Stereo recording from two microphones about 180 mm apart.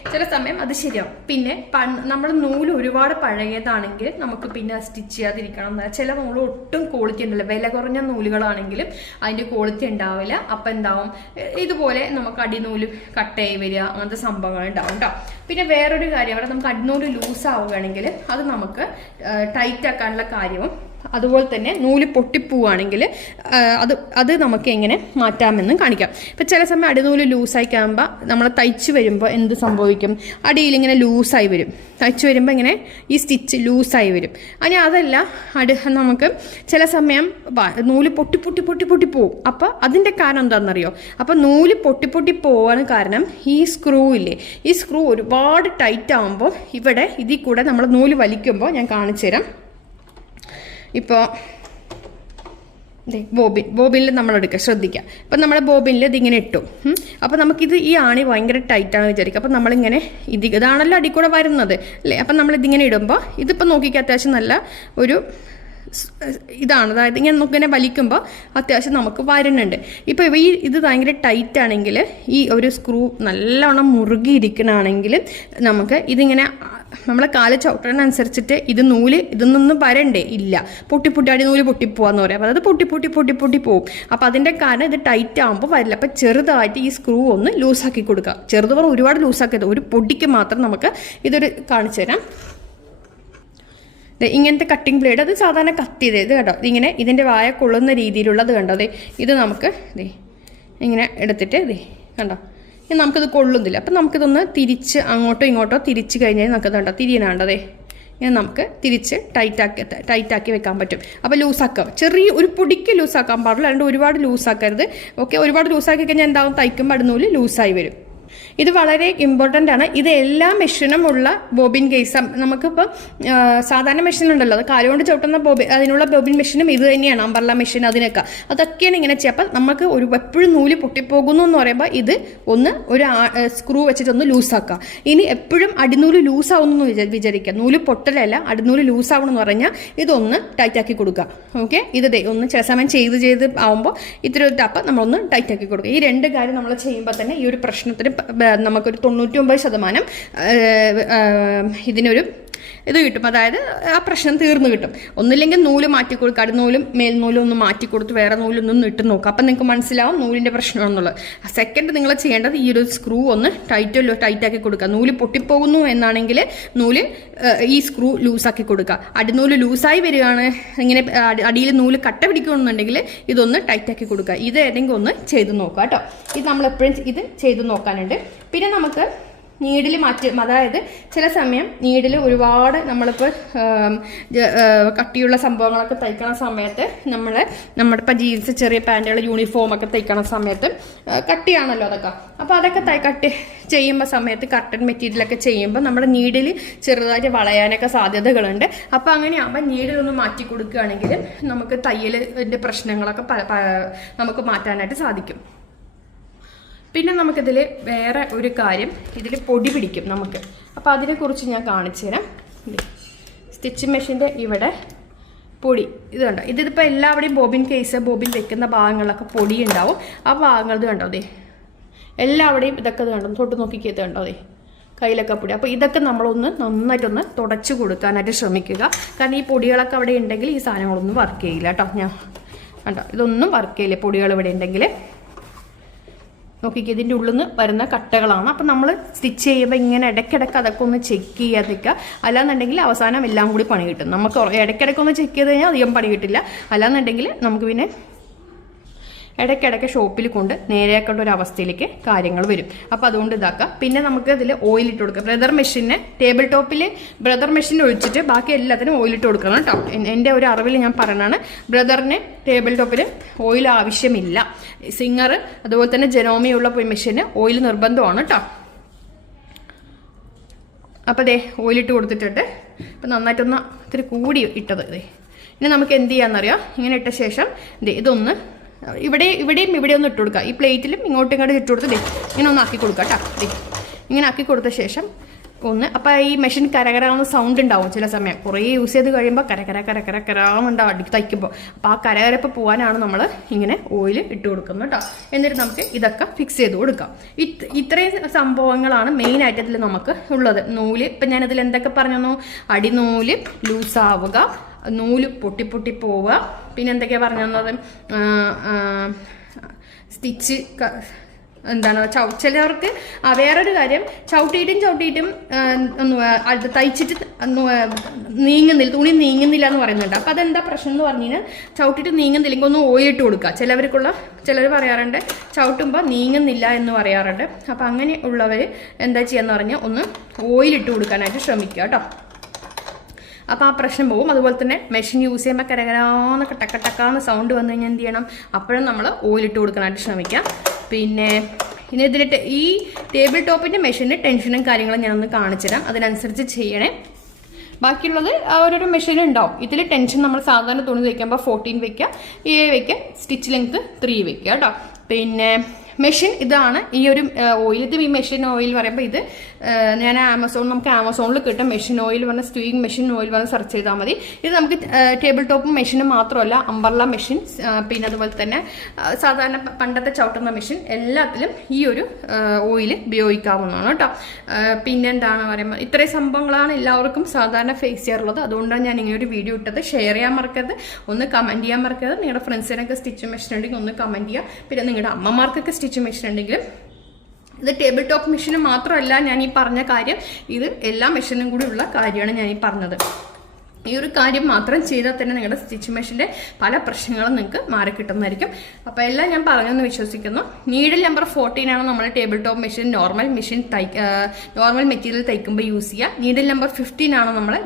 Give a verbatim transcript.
ചില സമയം അത് ശരിയാവും. പിന്നെ നമ്മുടെ നൂല് ഒരുപാട് പഴകിയതാണെങ്കിൽ നമുക്ക് പിന്നെ സ്റ്റിച്ച് ചെയ്യാതിരിക്കണം. ചില നൂല് ഒട്ടും ക്വാളിറ്റി ഉണ്ടല്ലോ, വില കുറഞ്ഞ നൂലുകളാണെങ്കിലും അതിന്റെ ക്വാളിറ്റി ഉണ്ടാവില്ല. അപ്പൊ എന്താവും, ഇതുപോലെ നമുക്ക് അടിനൂല് കട്ടയായി വരിക, അങ്ങനത്തെ സംഭവങ്ങൾ ഉണ്ടാവും കേട്ടോ. പിന്നെ വേറൊരു കാര്യം, അവിടെ നമുക്ക് അടിനൂല് ലൂസ് ആവുകയാണെങ്കിൽ അത് നമുക്ക് ടൈറ്റ് ആക്കാനുള്ള കാര്യവും അതുപോലെ തന്നെ നൂല് പൊട്ടിപ്പോവുകയാണെങ്കിൽ അത് അത് നമുക്ക് എങ്ങനെ മാറ്റാമെന്നും കാണിക്കാം. ഇപ്പം ചില സമയം അടിനൂല് ലൂസായി കഴിയുമ്പോൾ നമ്മൾ തയ്ച്ച് വരുമ്പോൾ എന്ത് സംഭവിക്കും, അടിയിൽ ഇങ്ങനെ ലൂസായി വരും. തയ്ച്ച് വരുമ്പോൾ ഇങ്ങനെ ഈ സ്റ്റിച്ച് ലൂസായി വരും. അങ്ങനെ അതല്ല, അടി നമുക്ക് ചില സമയം നൂല് പൊട്ടി പൊട്ടി പൊട്ടി പൊട്ടി പോവും. അപ്പോൾ അതിൻ്റെ കാരണം എന്താണെന്നറിയോ? അപ്പോൾ നൂല് പൊട്ടി പൊട്ടി പോവാൻ കാരണം ഈ സ്ക്രൂ ഇല്ലേ, ഈ സ്ക്രൂ ഒരുപാട് ടൈറ്റ് ആകുമ്പോൾ ഇവിടെ ഇതിൽ കൂടെ നമ്മൾ നൂല് വലിക്കുമ്പോൾ ഞാൻ കാണിച്ചു തരാം. ഇപ്പോൾ ബോബിൻ ബോബിനിൽ നമ്മൾ എടുക്കുക, ശ്രദ്ധിക്കുക. അപ്പം നമ്മുടെ ബോബിനിൽ ഇതിങ്ങനെ ഇട്ടു. അപ്പം നമുക്കിത് ഈ ആണി ഭയങ്കര ടൈറ്റാണെന്ന് വിചാരിക്കുക. അപ്പം നമ്മളിങ്ങനെ ഇത് ഇതാണല്ലോ അടി കൂടെ വരുന്നത് അല്ലേ. അപ്പം നമ്മളിതിങ്ങനെ ഇടുമ്പോൾ ഇതിപ്പോൾ നോക്കിക്കുക അത്യാവശ്യം നല്ല ഒരു ഇതാണ്. അതായത് ഇങ്ങനെ ഇങ്ങനെ വലിക്കുമ്പോൾ അത്യാവശ്യം നമുക്ക് വരുന്നുണ്ട്. ഇപ്പോൾ ഈ ഇത് ഭയങ്കര ടൈറ്റ് ആണെങ്കിൽ ഈ ഒരു സ്ക്രൂ നല്ലവണ്ണം മുറുകിയിരിക്കണമെങ്കിൽ നമുക്ക് ഇതിങ്ങനെ നമ്മളെ കാല് ചവിട്ടുന്നതിനനുസരിച്ചിട്ട് ഇത് നൂല് ഇതൊന്നും വരണ്ടേ ഇല്ല. പൊട്ടി പൊട്ടി അടി നൂല് പൊട്ടിപ്പോവാന്ന് പറയാം. അപ്പോൾ അത് പൊട്ടി പൊട്ടി പൊട്ടി പൊട്ടി പോവും. അപ്പോൾ അതിൻ്റെ കാരണം ഇത് ടൈറ്റ് ആകുമ്പോൾ വരില്ല. അപ്പോൾ ചെറുതായിട്ട് ഈ സ്ക്രൂ ഒന്ന് ലൂസാക്കി കൊടുക്കുക. ചെറുത് പറഞ്ഞാൽ ഒരുപാട് ലൂസാക്കിയത്, ഒരു പൊടിക്ക് മാത്രം നമുക്ക് ഇതൊരു കാണിച്ചു തരാം. ഇങ്ങനത്തെ കട്ടിംഗ് ബ്ലേഡ്, അത് സാധാരണ കത്തി ചെയ്ത് ഇത് കേട്ടോ, ഇതിങ്ങനെ ഇതിൻ്റെ വായ കൊള്ളുന്ന രീതിയിലുള്ളത് കണ്ടോ. അതെ ഇത് നമുക്ക് ഇതേ ഇങ്ങനെ എടുത്തിട്ട് ഇതേ കണ്ടോ, നമുക്കിത് കൊള്ളുന്നില്ല. അപ്പം നമുക്കിതൊന്ന് തിരിച്ച് അങ്ങോട്ടോ ഇങ്ങോട്ടോ തിരിച്ച് കഴിഞ്ഞാൽ നമുക്കത് കണ്ടോ തിരിയനാണ്ടതേ ഇങ്ങനെ നമുക്ക് തിരിച്ച് ടൈറ്റാക്കി ടൈറ്റാക്കി വെക്കാൻ പറ്റും. അപ്പോൾ ലൂസാക്കാം, ചെറിയ ഒരു പൊടിക്ക് ലൂസാക്കാൻ പാടില്ല, അല്ലാണ്ട് ഒരുപാട് ലൂസാക്കരുത്. ഓക്കെ, ഒരുപാട് ലൂസാക്കി കഴിഞ്ഞാൽ എന്താവും, തയ്ക്കുമ്പോൾ അടിനൂല് ലൂസായി വരും. ഇത് വളരെ ഇമ്പോർട്ടൻ്റ് ആണ്. ഇത് എല്ലാ മെഷീനും ഉള്ള ബോബിൻ കേസ്. നമുക്കിപ്പോൾ സാധാരണ മെഷീൻ ഉണ്ടല്ലോ, അത് കാലുകൊണ്ട് ചവിട്ടുന്ന ബോബിൻ, അതിനുള്ള ബോബിൻ മെഷീനും ഇത് തന്നെയാണ്, അമ്പർല മെഷീൻ അതിനൊക്കെ. അതൊക്കെയാണ് ഇങ്ങനെ ചെയ്യുക. അപ്പം നമുക്ക് ഒരു എപ്പോഴും നൂല് പൊട്ടിപ്പോകുന്നു എന്ന് പറയുമ്പോൾ ഇത് ഒന്ന് ഒരു സ്ക്രൂ വെച്ചിട്ടൊന്ന് ലൂസാക്കുക. ഇനി എപ്പോഴും അടിനൂല് ലൂസാവുന്നു എന്ന് വിചാരിക്കുക, നൂല് പൊട്ടലല്ല, അടിനൂല് ലൂസാവണം എന്ന് പറഞ്ഞാൽ ഇതൊന്ന് ടൈറ്റാക്കി കൊടുക്കുക. ഓക്കെ, ഇത് ഒന്ന് ചില സമയം ചെയ്ത് ചെയ്ത് ആവുമ്പോൾ ഇത്ര ഒരു ടപ്പ് നമ്മളൊന്ന് ടൈറ്റാക്കി കൊടുക്കുക. ഈ രണ്ട് കാര്യം നമ്മൾ ചെയ്യുമ്പോൾ തന്നെ ഈ ഒരു പ്രശ്നത്തിന് നമുക്കൊരു തൊണ്ണൂറ്റി ഒമ്പത് ശതമാനം ഇതിനൊരു ഇത് കിട്ടും. അതായത് ആ പ്രശ്നം തീർന്നു കിട്ടും. ഒന്നില്ലെങ്കിൽ നൂല് മാറ്റി കൊടുക്കുക, അടിനൂലും മേൽനൂലും ഒന്ന് മാറ്റി കൊടുത്ത് വേറെ നൂലൊന്നും ഇട്ട് നോക്കുക. അപ്പം നിങ്ങൾക്ക് മനസ്സിലാവും നൂലിൻ്റെ പ്രശ്നമാണെന്നുള്ളത്. സെക്കൻഡ് നിങ്ങൾ ചെയ്യേണ്ടത് ഈ ഒരു സ്ക്രൂ ഒന്ന് ടൈറ്റല്ലോ ടൈറ്റാക്കി കൊടുക്കുക. നൂല് പൊട്ടിപ്പോകുന്നു എന്നാണെങ്കിൽ നൂല് ഈ സ്ക്രൂ ലൂസാക്കി കൊടുക്കുക. അടിനൂല് ലൂസായി വരികയാണ്, ഇങ്ങനെ അടിയിൽ നൂല് കട്ട പിടിക്കണമെന്നുണ്ടെങ്കിൽ ഇതൊന്ന് ടൈറ്റാക്കി കൊടുക്കുക. ഇത് ഏതെങ്കിലും ഒന്ന് ചെയ്ത് നോക്കുക കേട്ടോ. ഇത് നമ്മളെപ്പോഴും ഇത് ചെയ്ത് നോക്കാനുണ്ട്. പിന്നെ നമുക്ക് നീഡിൽ മാറ്റി, അതായത് ചില സമയം നീഡിൽ ഒരുപാട് നമ്മളിപ്പോൾ കട്ടിയുള്ള സംഭവങ്ങളൊക്കെ തയ്ക്കണ സമയത്ത് നമ്മൾ നമ്മുടെ ഇപ്പോൾ ജീൻസ് ചെറിയ പാൻറ്റുകൾ യൂണിഫോമൊക്കെ തയ്ക്കണ സമയത്ത് കട്ടിയാണല്ലോ അതൊക്കെ. അപ്പോൾ അതൊക്കെ തൈ കട്ടി ചെയ്യുമ്പോൾ സമയത്ത് കട്ടൺ മെറ്റീരിയലൊക്കെ ചെയ്യുമ്പോൾ നമ്മുടെ നീഡിൽ ചെറുതായിട്ട് വളയാനൊക്കെ സാധ്യതകളുണ്ട്. അപ്പോൾ അങ്ങനെയാകുമ്പോൾ നീഡിലൊന്ന് മാറ്റി കൊടുക്കുകയാണെങ്കിൽ നമുക്ക് തയ്യലിൻ്റെ പ്രശ്നങ്ങളൊക്കെ നമുക്ക് മാറ്റാനായിട്ട് സാധിക്കും. പിന്നെ നമുക്കിതിൽ വേറെ ഒരു കാര്യം, ഇതിൽ പൊടി പിടിക്കും നമുക്ക്. അപ്പോൾ അതിനെക്കുറിച്ച് ഞാൻ കാണിച്ചു തരാം. സ്റ്റിച്ചിങ് മെഷീൻ്റെ ഇവിടെ പൊടി ഇത് കണ്ടോ, ഇതിപ്പോൾ എല്ലാവരുടെയും ബോബിൻ കേസ് ബോബിൻ വെക്കുന്ന ഭാഗങ്ങളിലൊക്കെ പൊടി ഉണ്ടാവും. ആ ഭാഗങ്ങൾ ഇത് കണ്ടോ അതെ, എല്ലാവരുടെയും ഇതൊക്കെ ഇത് കണ്ടോ, തൊട്ട് നോക്കിക്കത് കണ്ടോ അതെ, കയ്യിലൊക്കെ പൊടി. അപ്പോൾ ഇതൊക്കെ നമ്മളൊന്ന് നന്നായിട്ടൊന്ന് തുടച്ച് കൊടുക്കാനായിട്ട് ശ്രമിക്കുക. കാരണം ഈ പൊടികളൊക്കെ അവിടെ ഉണ്ടെങ്കിൽ ഈ സാധനങ്ങളൊന്നും വർക്ക് ചെയ്യില്ല കേട്ടോ. ഞാൻ കണ്ടോ ഇതൊന്നും വർക്ക് ചെയ്യില്ല, പൊടികൾ ഇവിടെ ഉണ്ടെങ്കിൽ. നോക്കിക്കുക, ഇതിൻ്റെ ഉള്ളിൽ നിന്ന് വരുന്ന കട്ടകളാണ്. അപ്പം നമ്മൾ സ്റ്റിച്ച് ചെയ്യുമ്പോൾ ഇങ്ങനെ ഇടയ്ക്കിടയ്ക്ക് അതൊക്കെ ഒന്ന് ചെക്ക് ചെയ്യാൻ നിൽക്കുക. അല്ലാന്നുണ്ടെങ്കിൽ അവസാനം എല്ലാം കൂടി പണി കിട്ടും. നമുക്ക് ഇടയ്ക്കിടയ്ക്ക് ഒന്ന് ചെക്ക് ചെയ്ത് കഴിഞ്ഞാൽ അധികം പണി കിട്ടില്ല. അല്ലാന്നുണ്ടെങ്കിൽ നമുക്ക് പിന്നെ ഇടയ്ക്കിടയ്ക്ക് ഷോപ്പിൽ കൊണ്ട് നേരെയാക്കേണ്ട ഒരു അവസ്ഥയിലേക്ക് കാര്യങ്ങൾ വരും. അപ്പോൾ അതുകൊണ്ട് ഇതാക്കാം. പിന്നെ നമുക്ക് ഇതിൽ ഓയിലിട്ട് കൊടുക്കാം. ബ്രദർ മെഷീന് ടേബിൾ ടോപ്പിൽ ബ്രദർ മെഷീൻ ഒഴിച്ചിട്ട് ബാക്കി എല്ലാത്തിനും ഓയിലിട്ട് കൊടുക്കണം കേട്ടോ. എൻ്റെ ഒരു അറിവിൽ ഞാൻ പറയണതാണ്. ബ്രദറിന് ടേബിൾ ടോപ്പിൽ ഓയിൽ ആവശ്യമില്ല. സിംഗർ അതുപോലെ തന്നെ ജെനോമിയുള്ള മെഷീന് ഓയിൽ നിർബന്ധമാണ് കേട്ടോ. അപ്പോൾ ദേ ഓയിലിട്ട് കൊടുത്തിട്ടുണ്ട്. അപ്പം നന്നായിട്ടൊന്ന് ഇത്തിരി കൂടി ഇട്ടത് ഇതേ. ഇനി നമുക്ക് എന്ത് ചെയ്യാമെന്നറിയാം, ഇങ്ങനെ ഇട്ട ശേഷം ദേ ഇതൊന്ന് ഇവിടെ ഇവിടെയും ഇവിടെ ഒന്ന് ഇട്ട് കൊടുക്കുക. ഈ പ്ലേറ്റിലും ഇങ്ങോട്ടും ഇങ്ങോട്ടും ഇട്ട് കൊടുത്ത് ദേ ഇങ്ങനെ ഒന്ന് ആക്കി കൊടുക്കുക കേട്ടോ. ദേ ഇങ്ങനെ ആക്കി കൊടുത്ത ശേഷം ഒന്ന്, അപ്പോൾ ഈ മെഷീൻ കരകരാവുന്ന സൗണ്ട് ഉണ്ടാവും ചില സമയം. കുറേ യൂസ് ചെയ്ത് കഴിയുമ്പോൾ കരകര കരകര കരാവുണ്ടാവും അടി തയ്ക്കുമ്പോൾ. അപ്പോൾ ആ കരകരപ്പ് പോകാനാണ് നമ്മൾ ഇങ്ങനെ ഓയിൽ ഇട്ട് കൊടുക്കുന്നത് കേട്ടോ. എന്നിട്ട് നമുക്ക് ഇതൊക്കെ ഫിക്സ് ചെയ്ത് കൊടുക്കാം. ഇത്രയും സംഭവങ്ങളാണ് മെയിനായിട്ട് ഇതിൽ നമുക്ക് ഉള്ളത്. നൂല് ഇപ്പം ഞാനിതിൽ എന്തൊക്കെ പറഞ്ഞു, അടിനൂല് ലൂസാവുക, നൂല് പൊട്ടി പൊട്ടി പോവുക, പിന്നെ എന്തൊക്കെയാണ് പറഞ്ഞു തന്നത്, സ്റ്റിച്ച് എന്താണ് ചിലവർക്ക് വേറൊരു കാര്യം, ചവിട്ടിയിട്ടും ചവിട്ടിയിട്ടും അത് തയ്ച്ചിട്ട് നീങ്ങുന്നില്ല, തുണി നീങ്ങുന്നില്ല എന്ന് പറയുന്നുണ്ട്. അപ്പം അതെന്താ പ്രശ്നം എന്ന് പറഞ്ഞു കഴിഞ്ഞാൽ ചവിട്ടിട്ട് നീങ്ങുന്നില്ലെങ്കിൽ ഒന്ന് ഓയിലിട്ട് കൊടുക്കുക. ചിലവർക്കുള്ള ചിലർ പറയാറുണ്ട് ചവിട്ടുമ്പോൾ നീങ്ങുന്നില്ല എന്ന് പറയാറുണ്ട്. അപ്പം അങ്ങനെ ഉള്ളവർ എന്താ ചെയ്യാന്ന് പറഞ്ഞാൽ ഒന്ന് ഓയിലിട്ട് കൊടുക്കാനായിട്ട് ശ്രമിക്കുക കേട്ടോ. അപ്പോൾ ആ പ്രശ്നം പോകും. അതുപോലെ തന്നെ മെഷീൻ യൂസ് ചെയ്യുമ്പോൾ കരകരാന്ന് ടക്കട്ടക്കാന്ന് സൗണ്ട് വന്നു കഴിഞ്ഞാൽ എന്ത് ചെയ്യണം, അപ്പോഴും നമ്മൾ ഓയിലിട്ട് കൊടുക്കാനായിട്ട് ശ്രമിക്കാം. പിന്നെ ഇനി ഇതിൽ ഈ ടേബിൾ ടോപ്പിൻ്റെ മെഷീന് ടെൻഷനും കാര്യങ്ങളും ഞാനൊന്ന് കാണിച്ചു തരാം, അതിനനുസരിച്ച് ചെയ്യണേ. ബാക്കിയുള്ളത് ഓരോരോ മെഷീൻ ഉണ്ടാവും. ഇതിൽ ടെൻഷൻ നമ്മൾ സാധാരണ തുണി തയ്ക്കുമ്പോൾ ഫോർട്ടീൻ വയ്ക്കുക, ഏ വയ്ക്കുക, സ്റ്റിച്ച് ലെങ്ത് ത്രീ വയ്ക്കുക കേട്ടോ. പിന്നെ മെഷീൻ ഇതാണ് ഈ ഒരു ഓയിൽ. ഇത് ഈ മെഷീൻ ഓയിൽ പറയുമ്പോൾ ഇത് ഞാൻ ആമസോൺ നമുക്ക് ആമസോണിൽ കിട്ടും. മെഷീൻ ഓയിൽ പറഞ്ഞ സ്റ്റൂയിങ് മെഷീൻ ഓയിൽ പറഞ്ഞ് സെർച്ച് ചെയ്താൽ മതി. ഇത് നമുക്ക് ടേബിൾ ടോപ്പും മെഷീനും മാത്രമല്ല, അംബർല മെഷീൻ, പിന്നെ അതുപോലെ തന്നെ സാധാരണ പണ്ടത്തെ ചവിട്ടുന്ന മെഷീൻ എല്ലാത്തിലും ഈ ഒരു ഓയിൽ ഉപയോഗിക്കാവുന്നതാണ് കേട്ടോ. പിന്നെ എന്താണ് പറയുമ്പോൾ ഇത്രയും സംഭവങ്ങളാണ് എല്ലാവർക്കും സാധാരണ ഫേസ് ചെയ്യാറുള്ളത്. അതുകൊണ്ടാണ് ഞാൻ ഇങ്ങനെ ഒരു വീഡിയോ ഇട്ടത്. ഷെയർ ചെയ്യാൻ മറക്കരുത്, ഒന്ന് കമൻറ്റ് ചെയ്യാൻ മറക്കരുത്. നിങ്ങളുടെ ഫ്രണ്ട്സിനൊക്കെ സ്റ്റിച്ച് മെഷീൻ ഉണ്ടെങ്കിൽ ഒന്ന് കമൻറ്റ് ചെയ്യുക. പിന്നെ നിങ്ങളുടെ അമ്മമാർക്കൊക്കെ സ്റ്റിച്ച് മെഷീൻ ഉണ്ടെങ്കിലും, ഇത് ടേബിൾ ടോപ്പ് മെഷീന് മാത്രമല്ല ഞാൻ ഈ പറഞ്ഞ കാര്യം, ഇത് എല്ലാ മെഷീനും കൂടി ഉള്ള കാര്യമാണ് ഞാൻ ഈ പറഞ്ഞത്. ഈ ഒരു കാര്യം മാത്രം ചെയ്താൽ തന്നെ നിങ്ങളുടെ സ്റ്റിച്ച് മെഷീൻ്റെ പല പ്രശ്നങ്ങളും നിങ്ങൾക്ക് മാറിക്കിട്ടുന്നതായിരിക്കും. അപ്പോൾ എല്ലാം ഞാൻ പറഞ്ഞെന്ന് വിശ്വസിക്കുന്നു. നീഡിൽ നമ്പർ ഫോർട്ടീൻ ആണ് നമ്മൾ table top machine normal machine തൈ നോർമൽ മെറ്റീരിയൽ തയ്ക്കുമ്പോൾ യൂസ് ചെയ്യുക. നീഡിൽ നമ്പർ ഫിഫ്റ്റീൻ ആണ് നമ്മൾ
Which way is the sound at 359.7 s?
60° left (ahead or behind).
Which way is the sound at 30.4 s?
50° left (ahead or behind).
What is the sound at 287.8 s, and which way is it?
A woman's voice, 50° left (ahead or behind).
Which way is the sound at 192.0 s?
55° left (ahead or behind).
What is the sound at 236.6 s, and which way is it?
A woman's voice, 45° left (ahead or behind).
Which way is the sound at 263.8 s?
50° left (ahead or behind).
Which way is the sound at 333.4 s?
70° left (ahead or behind).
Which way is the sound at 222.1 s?
40° left (ahead or behind).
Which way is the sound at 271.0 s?
50° left (ahead or behind).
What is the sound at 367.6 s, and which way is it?
A woman's voice, 55° left (ahead or behind).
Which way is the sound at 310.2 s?
70° left (ahead or behind).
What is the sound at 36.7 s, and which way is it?
A woman's voice, 50° left (ahead or behind).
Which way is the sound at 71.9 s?
55° left (ahead or behind).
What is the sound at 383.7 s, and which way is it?
A woman's voice, 70° left (ahead or behind).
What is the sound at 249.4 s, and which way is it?
A woman's voice, 40° left (ahead or behind).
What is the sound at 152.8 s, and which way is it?
A woman's voice, 65° left (ahead or behind).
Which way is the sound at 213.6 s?
35° left (ahead or behind).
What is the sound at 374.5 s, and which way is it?
A woman's voice, 70° left (ahead or behind).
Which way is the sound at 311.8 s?
65° left (ahead or behind).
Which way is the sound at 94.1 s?
50° left (ahead or behind).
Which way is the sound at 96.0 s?
50° left (ahead or behind).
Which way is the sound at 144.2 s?
50° left (ahead or behind).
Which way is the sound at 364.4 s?
55° left (ahead or behind).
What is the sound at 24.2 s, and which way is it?
A woman's voice, 55° left (ahead or behind).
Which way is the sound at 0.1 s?
55° left (ahead or behind).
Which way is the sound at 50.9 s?
60° left (ahead or behind).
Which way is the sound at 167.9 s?
55° left (ahead or behind).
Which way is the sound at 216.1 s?
55° left (ahead or behind).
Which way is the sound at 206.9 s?
65° left (ahead or behind).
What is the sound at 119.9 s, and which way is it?
A woman's voice, 40° left (ahead or behind).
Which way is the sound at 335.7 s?
65° left (ahead or behind).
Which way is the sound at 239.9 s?
50° left (ahead or behind).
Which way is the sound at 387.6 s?
70° left (ahead or behind).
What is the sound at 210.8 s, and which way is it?
A woman's voice, 25° left (ahead or behind).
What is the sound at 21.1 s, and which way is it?
A woman's voice, 45° left (ahead or behind).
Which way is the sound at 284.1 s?
50° left (ahead or behind).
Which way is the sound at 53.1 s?
60° left (ahead or behind).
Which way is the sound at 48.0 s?
65° left (ahead or behind).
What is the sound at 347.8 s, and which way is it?
A woman's voice, 40° left (ahead or behind).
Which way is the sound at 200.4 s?
65° left (ahead or behind).